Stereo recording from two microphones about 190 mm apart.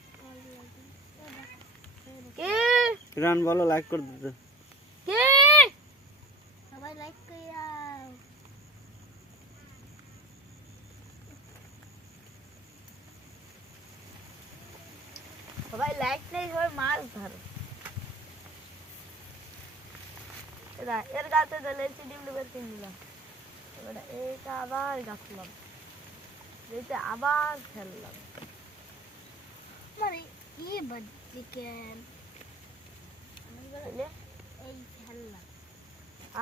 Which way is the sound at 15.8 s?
Centre (ahead or behind).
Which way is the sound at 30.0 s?
55° left (ahead or behind).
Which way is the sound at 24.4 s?
Centre (ahead or behind).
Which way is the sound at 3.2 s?
15° left (ahead or behind).